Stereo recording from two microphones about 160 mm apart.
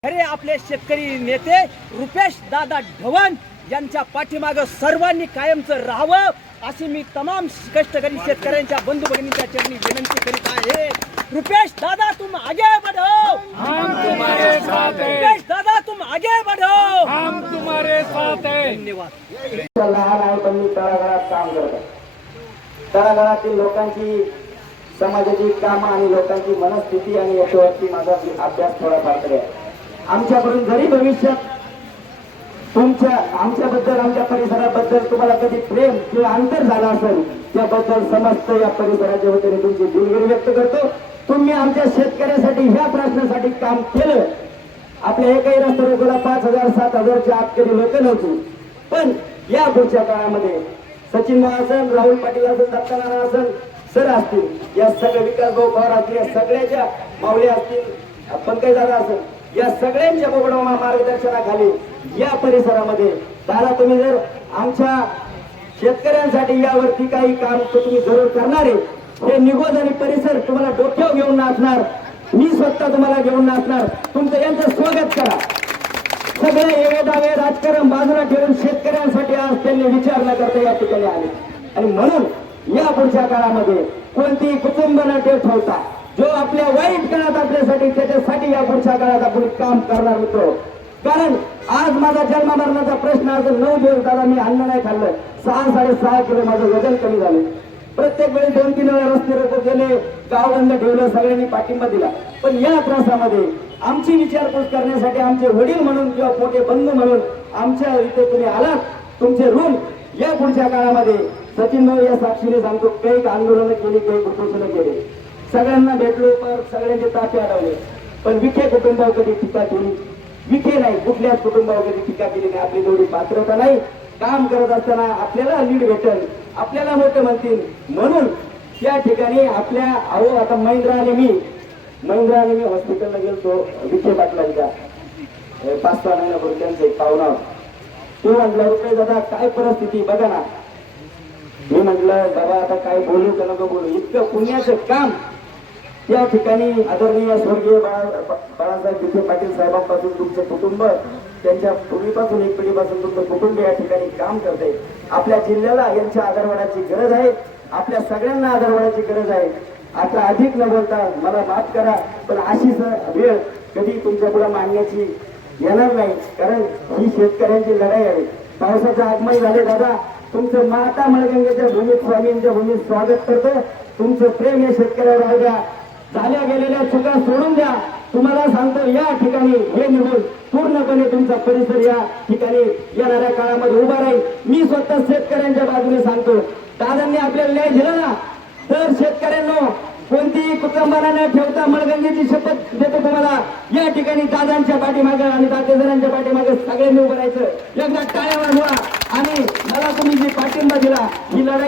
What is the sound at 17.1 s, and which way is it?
Speech, 15° left (ahead or behind).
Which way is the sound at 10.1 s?
40° right (ahead or behind).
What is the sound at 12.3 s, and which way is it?
A man's voice, 5° right (ahead or behind).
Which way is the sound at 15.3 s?
5° right (ahead or behind).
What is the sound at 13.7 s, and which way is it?
Speech, 15° left (ahead or behind).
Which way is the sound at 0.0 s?
Centre (ahead or behind).